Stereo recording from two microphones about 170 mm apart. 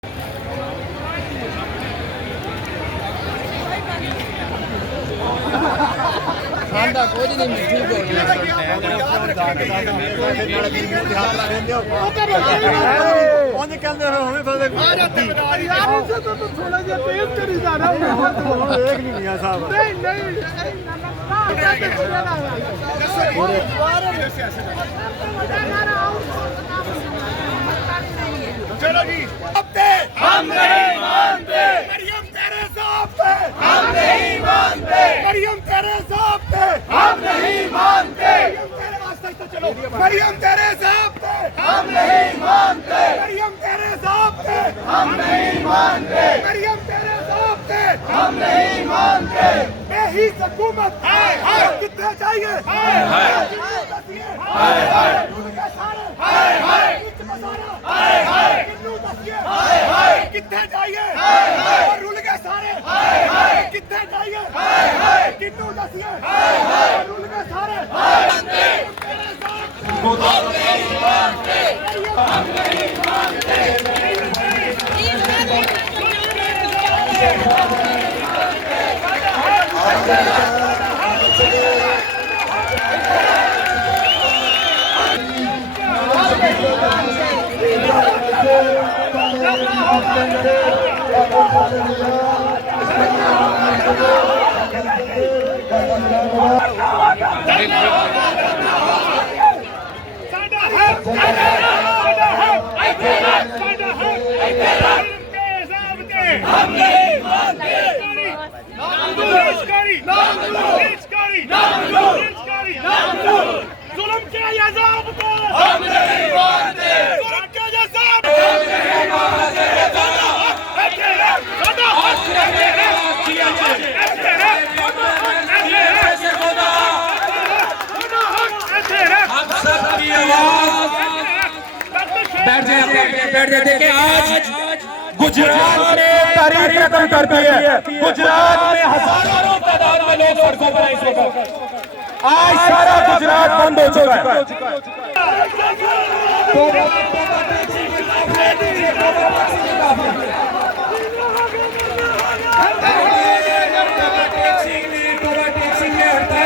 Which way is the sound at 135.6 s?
45° right (ahead or behind).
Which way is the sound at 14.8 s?
70° right (ahead or behind).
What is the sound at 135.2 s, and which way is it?
A man's voice, 30° right (ahead or behind).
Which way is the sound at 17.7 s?
20° right (ahead or behind).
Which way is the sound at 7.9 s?
90° right.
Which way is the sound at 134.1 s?
40° right (ahead or behind).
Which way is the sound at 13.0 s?
15° right (ahead or behind).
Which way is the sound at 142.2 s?
20° left (ahead or behind).